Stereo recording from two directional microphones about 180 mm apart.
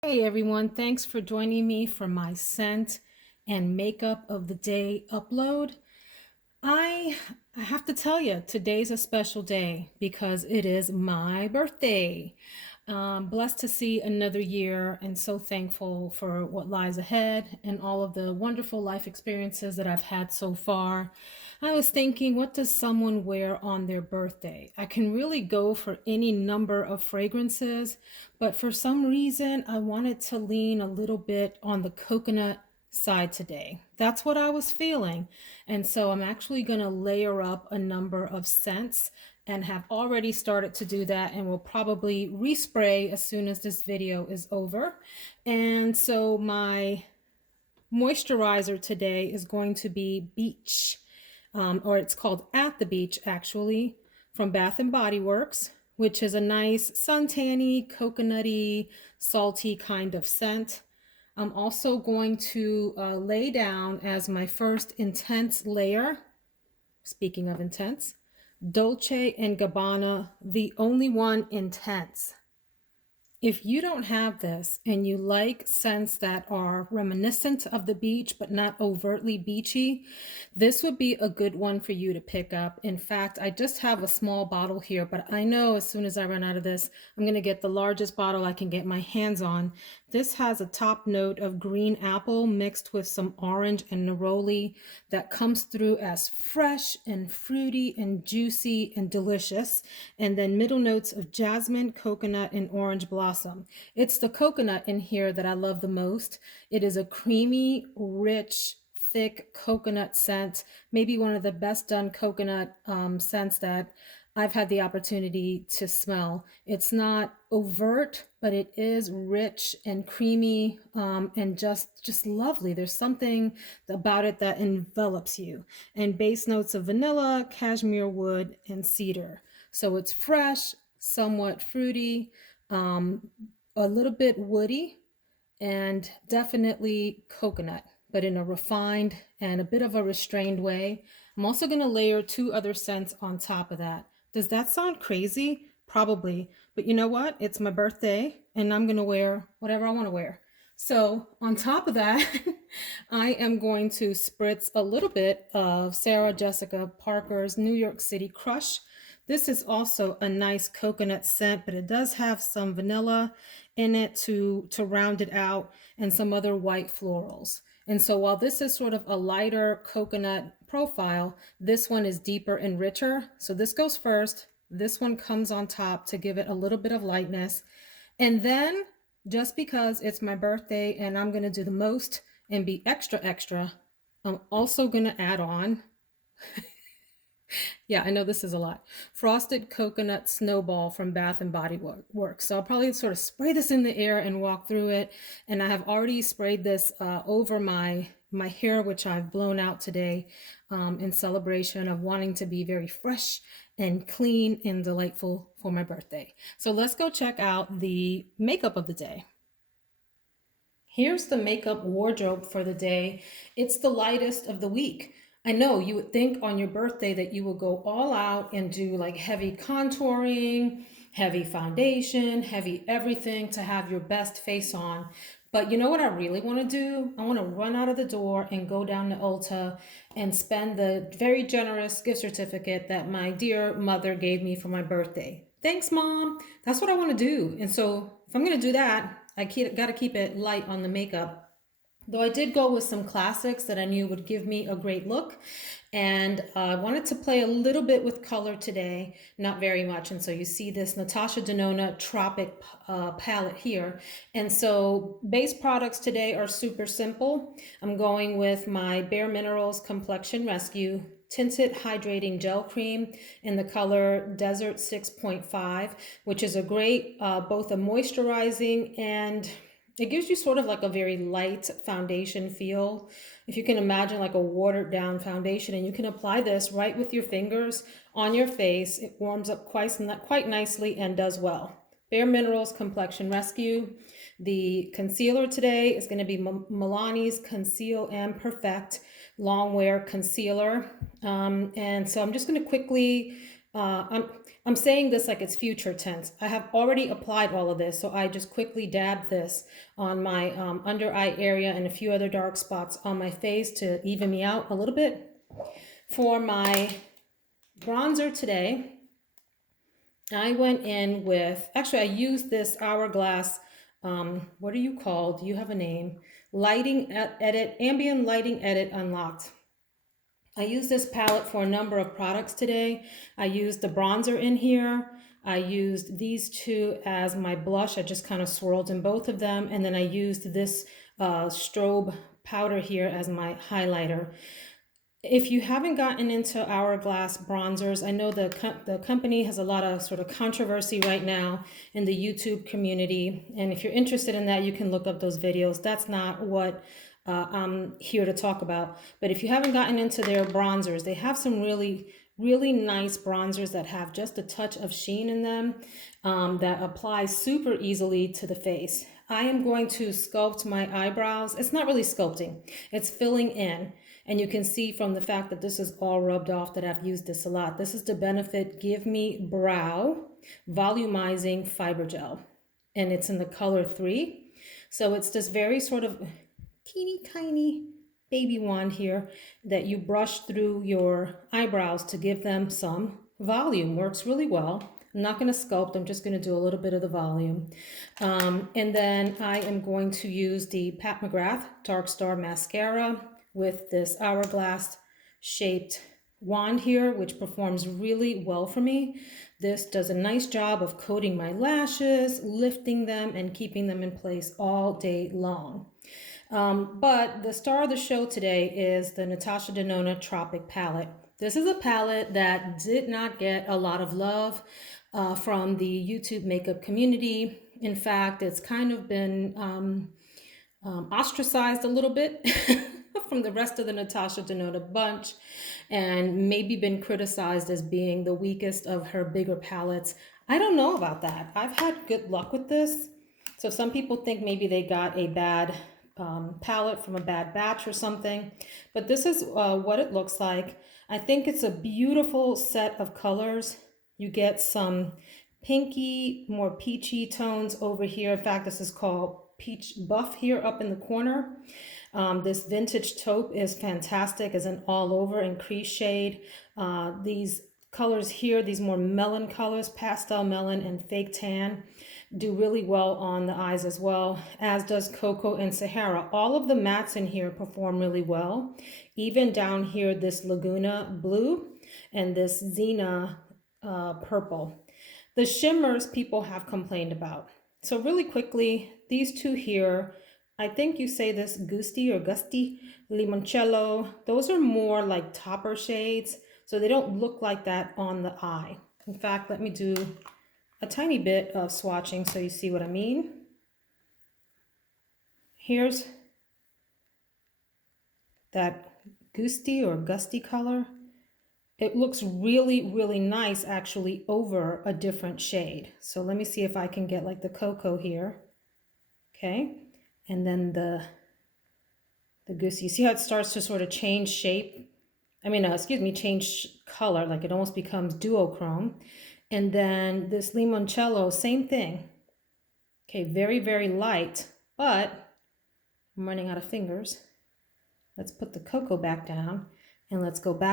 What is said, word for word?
Hey everyone, thanks for joining me for my scent and makeup of the day upload. I, I have to tell you, today's a special day because it is my birthday. Um, blessed to see another year and so thankful for what lies ahead and all of the wonderful life experiences that I've had so far. I was thinking, what does someone wear on their birthday? I can really go for any number of fragrances, but for some reason I wanted to lean a little bit on the coconut side today. That's what I was feeling. And so I'm actually going to layer up a number of scents and have already started to do that, and will probably respray as soon as this video is over. And so my moisturizer today is going to be Beach, um, or it's called At the Beach actually, from Bath and Body Works, which is a nice suntanny, coconutty, salty kind of scent. I'm also going to uh, lay down as my first intense layer, speaking of intense, Dolce and Gabbana, The Only One Intense. If you don't have this and you like scents that are reminiscent of the beach but not overtly beachy, this would be a good one for you to pick up. In fact, I just have a small bottle here, but I know as soon as I run out of this, I'm going to get the largest bottle I can get my hands on. This has a top note of green apple mixed with some orange and neroli that comes through as fresh and fruity and juicy and delicious. And then middle notes of jasmine, coconut, and orange blossom. It's the coconut in here that I love the most. It is a creamy, rich, thick coconut scent, maybe one of the best done coconut um, scents that I've had the opportunity to smell. It's not overt, but it is rich and creamy um, and just, just lovely. There's something about it that envelops you. And base notes of vanilla, cashmere wood, and cedar. So it's fresh, somewhat fruity, um, a little bit woody, and definitely coconut, but in a refined and a bit of a restrained way. I'm also going to layer two other scents on top of that. Does that sound crazy? Probably. But you know what? It's my birthday and I'm going to wear whatever I want to wear. So on top of that, I am going to spritz a little bit of Sarah Jessica Parker's New York City Crush. This is also a nice coconut scent, but it does have some vanilla in it to, to round it out, and some other white florals. And so while this is sort of a lighter coconut profile, this one is deeper and richer. So this goes first. This one comes on top to give it a little bit of lightness. And then, just because it's my birthday and I'm going to do the most and be extra, extra, I'm also going to add on, yeah, I know this is a lot, Frosted Coconut Snowball from Bath and Body Works. So I'll probably sort of spray this in the air and walk through it. And I have already sprayed this uh, over my my hair, which I've blown out today um, in celebration of wanting to be very fresh and clean and delightful for my birthday. So let's go check out the makeup of the day. Here's the makeup wardrobe for the day. It's the lightest of the week. I know you would think on your birthday that you will go all out and do like heavy contouring, heavy foundation, heavy everything to have your best face on. But you know what I really want to do? I want to run out of the door and go down to Ulta and spend the very generous gift certificate that my dear mother gave me for my birthday. Thanks, Mom. That's what I want to do. And so if I'm going to do that, I got to keep it light on the makeup. Though I did go with some classics that I knew would give me a great look. And uh, I wanted to play a little bit with color today, not very much. And so you see this Natasha Denona Tropic uh, palette here. And so base products today are super simple. I'm going with my Bare Minerals Complexion Rescue Tinted Hydrating Gel Cream in the color Desert six point five, which is a great, uh, both a moisturizing and it gives you sort of like a very light foundation feel. If you can imagine like a watered down foundation, and you can apply this right with your fingers on your face. It warms up quite, quite nicely and does well. Bare Minerals Complexion Rescue. The concealer today is going to be M- Milani's Conceal and Perfect Longwear Concealer. Um, and so I'm just going to quickly, uh, I'm, I'm saying this like it's future tense. I have already applied all of this, so I just quickly dabbed this on my um, under eye area and a few other dark spots on my face to even me out a little bit. For my bronzer today, I went in with, actually I used this Hourglass, um, what are you called? Do you have a name? Lighting Edit, Ambient Lighting Edit Unlocked. I used this palette for a number of products today. I used the bronzer in here. I used these two as my blush. I just kind of swirled in both of them. And then I used this uh, strobe powder here as my highlighter. If you haven't gotten into Hourglass bronzers, I know the, co- the company has a lot of sort of controversy right now in the YouTube community. And if you're interested in that, you can look up those videos. That's not what uh, I'm here to talk about. But if you haven't gotten into their bronzers, they have some really, really nice bronzers that have just a touch of sheen in them um, that apply super easily to the face. I am going to sculpt my eyebrows. It's not really sculpting, it's filling in. And you can see from the fact that this is all rubbed off that I've used this a lot. This is the Benefit Give Me Brow Volumizing Fiber Gel. And it's in the color three. So it's this very sort of teeny tiny baby wand here that you brush through your eyebrows to give them some volume. Works really well. I'm not going to sculpt, I'm just going to do a little bit of the volume. Um, and then I am going to use the Pat McGrath Dark Star Mascara with this hourglass shaped wand here, which performs really well for me. This does a nice job of coating my lashes, lifting them, and keeping them in place all day long. Um, but the star of the show today is the Natasha Denona Tropic palette. This is a palette that did not get a lot of love uh, from the YouTube makeup community. In fact, it's kind of been um, um, ostracized a little bit from the rest of the Natasha Denona bunch, and maybe been criticized as being the weakest of her bigger palettes. I don't know about that. I've had good luck with this. So some people think maybe they got a bad um, palette from a bad batch or something, but this is uh, what it looks like. I think it's a beautiful set of colors. You get some pinky, more peachy tones over here. In fact, this is called Peach Buff here up in the corner. Um, this vintage taupe is fantastic as an all over and crease shade. Uh, these colors here, these more melon colors, pastel melon and fake tan, do really well on the eyes as well, as does Cocoa and Sahara. All of the mattes in here perform really well. Even down here, this Laguna blue and this Xena uh, purple. The shimmers people have complained about. So really quickly, these two here, I think you say this Gusti or Gusti, Limoncello. Those are more like topper shades, so they don't look like that on the eye. In fact, let me do a tiny bit of swatching so you see what I mean. Here's that Gusti or Gusti color. It looks really, really nice actually over a different shade. So let me see if I can get like the cocoa here. Okay. And then the, the Gusti, you see how it starts to sort of change shape? I mean, uh, excuse me, change color, like it almost becomes duochrome. And then this Limoncello, same thing. Okay, very, very light, but I'm running out of fingers. Let's put the cocoa back down and let's go back.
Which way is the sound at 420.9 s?
55° left (ahead or behind).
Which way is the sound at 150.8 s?
70° left (ahead or behind).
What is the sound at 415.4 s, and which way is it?
A woman's voice, 55° left (ahead or behind).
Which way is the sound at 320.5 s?
50° left (ahead or behind).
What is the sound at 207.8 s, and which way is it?
Speech, 35° left (ahead or behind).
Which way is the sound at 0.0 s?
20° left (ahead or behind).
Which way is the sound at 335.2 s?
45° left (ahead or behind).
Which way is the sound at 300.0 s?
45° left (ahead or behind).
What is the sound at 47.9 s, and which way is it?
Speech, 45° left (ahead or behind).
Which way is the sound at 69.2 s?
45° left (ahead or behind).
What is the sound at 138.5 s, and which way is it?
Speech, 55° left (ahead or behind).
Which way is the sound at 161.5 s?
45° left (ahead or behind).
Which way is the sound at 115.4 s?
55° left (ahead or behind).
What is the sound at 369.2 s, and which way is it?
Speech, 50° left (ahead or behind).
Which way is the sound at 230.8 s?
50° left (ahead or behind).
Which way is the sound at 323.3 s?
45° left (ahead or behind).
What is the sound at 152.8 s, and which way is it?
Speech, 60° left (ahead or behind).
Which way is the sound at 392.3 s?
50° left (ahead or behind).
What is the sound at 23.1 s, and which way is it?
Speech, 45° left (ahead or behind).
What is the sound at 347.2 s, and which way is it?
Speech, 50° left (ahead or behind).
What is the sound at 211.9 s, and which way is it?
A woman's voice, 45° left (ahead or behind).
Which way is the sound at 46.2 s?
45° left (ahead or behind).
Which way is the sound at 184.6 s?
50° left (ahead or behind).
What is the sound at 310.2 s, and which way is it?
Speech, 45° left (ahead or behind).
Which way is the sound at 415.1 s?
55° left (ahead or behind).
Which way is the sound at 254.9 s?
35° left (ahead or behind).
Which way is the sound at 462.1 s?
40° left (ahead or behind).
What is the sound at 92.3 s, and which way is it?
Speech, 40° left (ahead or behind).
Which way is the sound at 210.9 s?
20° left (ahead or behind).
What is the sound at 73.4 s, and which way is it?
A woman's voice, 40° left (ahead or behind).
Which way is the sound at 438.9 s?
45° left (ahead or behind).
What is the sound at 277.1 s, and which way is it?
A woman's voice, 50° left (ahead or behind).